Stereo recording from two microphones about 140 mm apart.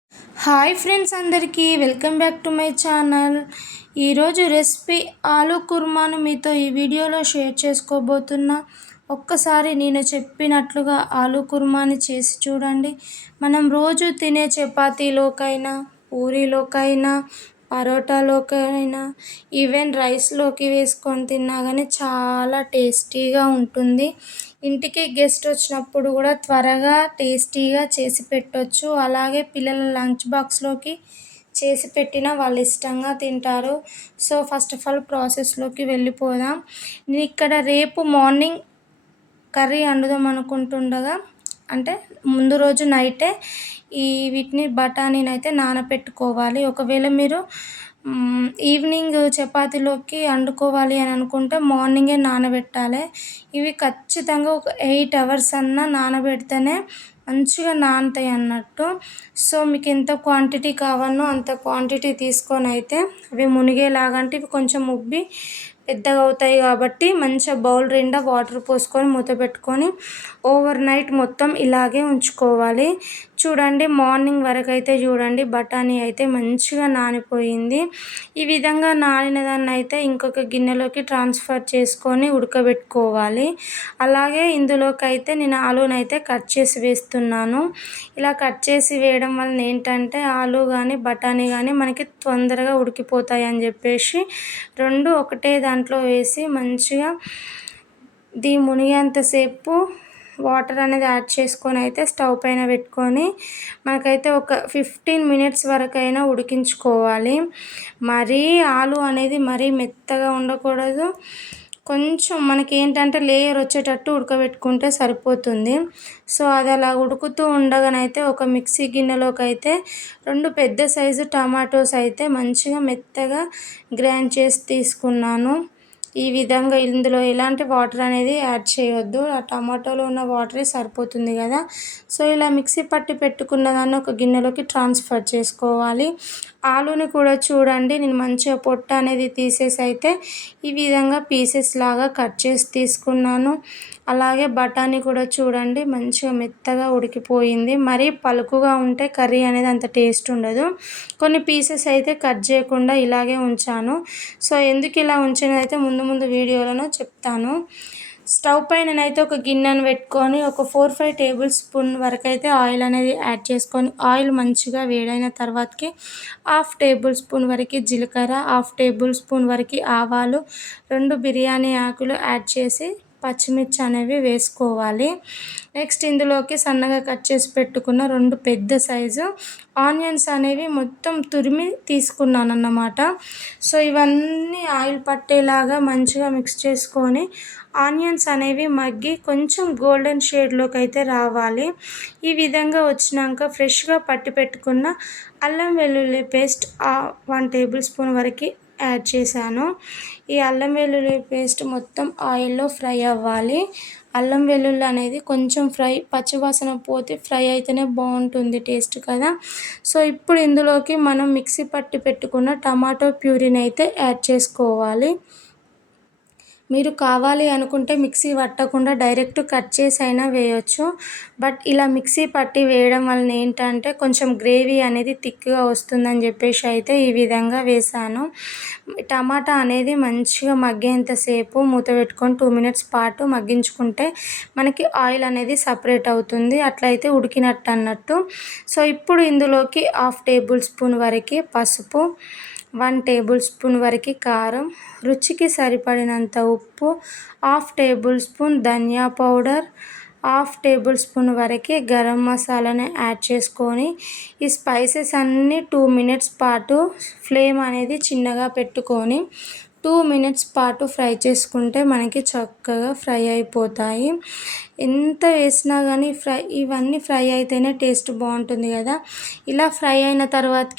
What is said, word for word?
Hi friends, అందరికీ welcome back to my channel. ఈరోజు recipe aloo కుర్మాను మీతో ఈ వీడియోలో షేర్ చేసుకోబోతున్నా. ఒక్కసారి నేను చెప్పినట్లుగా ఆలూ కుర్మాని చేసి చూడండి. మనం రోజు తినే చపాతీలోకైనా, పూరీలోకైనా, పరోటాలోకైనా, ఈవెన్ రైస్లోకి వేసుకొని తిన్నా కానీ చాలా టేస్టీగా ఉంటుంది. ఇంటికి గెస్ట్ వచ్చినప్పుడు కూడా త్వరగా టేస్టీగా చేసి పెట్టవచ్చు. అలాగే పిల్లల లంచ్ బాక్స్లోకి చేసి పెట్టిన వాళ్ళు ఇష్టంగా తింటారు. సో ఫస్ట్ ఆఫ్ ఆల్ ప్రాసెస్లోకి వెళ్ళిపోదాం. నేను ఇక్కడ రేపు మార్నింగ్ కర్రీ వండుదాం అనుకుంటుండగా, అంటే ముందు రోజు నైటే ఈ వీటిని బఠానీని అయితే నానబెట్టుకోవాలి. ఒకవేళ మీరు ఈవినింగ్ చపాతీలోకి వండుకోవాలి అని అనుకుంటే మార్నింగే నానబెట్టాలి. ఇవి ఖచ్చితంగా ఒక ఎయిట్ అవర్స్ అన్నా నానబెడితేనే మంచిగా నానుతాయి అన్నట్టు. సో మీకు ఎంత క్వాంటిటీ కావాలో అంత క్వాంటిటీ తీసుకొని అయితే అవి మునిగేలాగా, అంటే ఇవి కొంచెం ఉబ్బి పెద్దగా అవుతాయి కాబట్టి మంచిగా బౌల్ నిండా వాటర్ పోసుకొని మూత పెట్టుకొని ఓవర్ నైట్ మొత్తం ఇలాగే ఉంచుకోవాలి. చూడండి, మార్నింగ్ వరకు అయితే చూడండి బఠానీ అయితే మంచిగా నానిపోయింది. ఈ విధంగా నానిన దాన్ని అయితే ఇంకొక గిన్నెలోకి ట్రాన్స్ఫర్ చేసుకొని ఉడకబెట్టుకోవాలి. అలాగే ఇందులోకి అయితే నేను ఆలూని అయితే కట్ చేసి వేస్తున్నాను. ఇలా కట్ చేసి వేయడం వల్ల ఏంటంటే ఆలూ కానీ బఠానీ కానీ మనకి తొందరగా ఉడికిపోతాయి అని చెప్పేసి రెండు ఒకటే దాంట్లో వేసి మంచిగా దీ మునిగేంతసేపు వాటర్ అనేది యాడ్ చేసుకొని అయితే స్టవ్ పైన పెట్టుకొని మనకైతే ఒక ఫిఫ్టీన్ మినిట్స్ వరకు అయినా ఉడికించుకోవాలి. మరీ ఆలు అనేది మరీ మెత్తగా ఉండకూడదు. కొంచెం మనకి ఏంటంటే లేయర్ వచ్చేటట్టు ఉడకబెట్టుకుంటే సరిపోతుంది. సో అది అలా ఉడుకుతూ ఉండగానైతే ఒక మిక్సీ గిన్నెలోకి అయితే రెండు పెద్ద సైజు టమాటోస్ అయితే మంచిగా మెత్తగా గ్రైండ్ చేసి తీసుకున్నాను. ఈ విధంగా ఇందులో ఎలాంటి వాటర్ అనేది యాడ్ చేయొద్దు, ఆ టమాటోలో ఉన్న వాటరే సరిపోతుంది కదా. సో ఇలా మిక్సీ పట్టి పెట్టుకున్న దాన్ని ఒక గిన్నెలోకి ట్రాన్స్ఫర్ చేసుకోవాలి. ఆలూని కూడా చూడండి, నేను మంచిగా పొట్ట అనేది తీసేసి అయితే ఈ విధంగా పీసెస్ లాగా కట్ చేసి తీసుకున్నాను. అలాగే బఠానీ కూడా చూడండి మంచిగా మెత్తగా ఉడికిపోయింది. మరీ పలుకుగా ఉంటే కర్రీ అనేది అంత టేస్ట్ ఉండదు. కొన్ని పీసెస్ అయితే కట్ చేయకుండా ఇలాగే ఉంచాను. సో ఎందుకు ఇలా ఉంచినది అయితే ముందు ముందు వీడియోలను చెప్తాను. స్టవ్ పైననైతే ఒక గిన్నెను పెట్టుకొని ఒక ఫోర్ ఫైవ్ టేబుల్ స్పూన్ వరకు అయితే ఆయిల్ అనేది యాడ్ చేసుకొని ఆయిల్ మంచిగా వేడైన తర్వాతకి హాఫ్ టేబుల్ స్పూన్ వరకు జీలకర్ర, హాఫ్ టేబుల్ స్పూన్ వరకు ఆవాలు, రెండు బిర్యానీ ఆకులు యాడ్ చేసి పచ్చిమిర్చి అనేవి వేసుకోవాలి. నెక్స్ట్ ఇందులోకి సన్నగా కట్ చేసి పెట్టుకున్న రెండు పెద్ద సైజు ఆనియన్స్ అనేవి మొత్తం తురిమి తీసుకున్నాను అన్నమాట. సో ఇవన్నీ ఆయిల్ పట్టేలాగా మంచిగా మిక్స్ చేసుకొని ఆనియన్స్ అనేవి మగ్గి కొంచెం గోల్డెన్ షేడ్లోకి అయితే రావాలి. ఈ విధంగా వచ్చినాక ఫ్రెష్గా పట్టి పెట్టుకున్న అల్లం వెల్లుల్లి పేస్ట్ వన్ టేబుల్ స్పూన్ వరకు యాడ్ చేశాను. ఈ అల్లం వెల్లుల్లి పేస్ట్ మొత్తం ఆయిల్లో ఫ్రై అవ్వాలి. అల్లం వెల్లుల్లి అనేది కొంచెం ఫ్రై పచ్చివాసన పోతే ఫ్రై అయితేనే బాగుంటుంది టేస్ట్ కదా. సో ఇప్పుడు ఇందులోకి మనం మిక్సీ పట్టి పెట్టుకున్న టమాటో ప్యూరీని అయితే యాడ్ చేసుకోవాలి. మీరు కావాలి అనుకుంటే మిక్సీ పట్టకుండా డైరెక్ట్ కట్ చేసి అయినా వేయచ్చు. బట్ ఇలా మిక్సీ పట్టి వేయడం వలన ఏంటంటే కొంచెం గ్రేవీ అనేది థిక్గా వస్తుందని చెప్పేసి అయితే ఈ విధంగా వేసాను. టమాటా అనేది మంచిగా మగ్గేంతసేపు మూత పెట్టుకొని టూ మినిట్స్ పాటు మగ్గించుకుంటే మనకి ఆయిల్ అనేది సపరేట్ అవుతుంది. అట్లయితే ఉడికినట్టు అన్నట్టు. సో ఇప్పుడు ఇందులోకి హాఫ్ టేబుల్ స్పూన్ వరకు పసుపు, వన్ టేబుల్ స్పూన్ వరకు కారం, రుచికి సరిపడినంత ఉప్పు, హాఫ్ టేబుల్ స్పూన్ ధనియా పౌడర్, హాఫ్ టేబుల్ స్పూన్ వరకు గరం మసాలాని యాడ్ చేసుకొని ఈ స్పైసెస్ అన్నీ టూ మినిట్స్ పాటు ఫ్లేమ్ అనేది చిన్నగా పెట్టుకొని టూ మినిట్స్ పాటు ఫ్రై చేసుకుంటే మనకి చక్కగా ఫ్రై అయిపోతాయి. ఎంత వేసినా కానీ ఫ్రై ఇవన్నీ ఫ్రై అయితేనే టేస్ట్ బాగుంటుంది కదా. ఇలా ఫ్రై అయిన తర్వాత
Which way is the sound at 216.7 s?
20° left (ahead or behind).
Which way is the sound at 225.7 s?
15° left (ahead or behind).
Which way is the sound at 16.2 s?
15° left (ahead or behind).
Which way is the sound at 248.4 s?
10° left (ahead or behind).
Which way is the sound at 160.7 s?
15° left (ahead or behind).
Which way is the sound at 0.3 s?
25° left (ahead or behind).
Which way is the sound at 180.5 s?
15° left (ahead or behind).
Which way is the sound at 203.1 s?
20° left (ahead or behind).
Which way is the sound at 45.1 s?
15° left (ahead or behind).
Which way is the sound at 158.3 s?
20° left (ahead or behind).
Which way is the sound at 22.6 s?
20° left (ahead or behind).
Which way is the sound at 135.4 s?
20° left (ahead or behind).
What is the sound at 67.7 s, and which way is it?
Speech, 15° left (ahead or behind).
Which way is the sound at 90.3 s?
15° left (ahead or behind).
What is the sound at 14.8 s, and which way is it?
Speech, 5° left (ahead or behind).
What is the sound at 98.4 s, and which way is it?
Speech, 15° left (ahead or behind).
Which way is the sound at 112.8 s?
15° left (ahead or behind).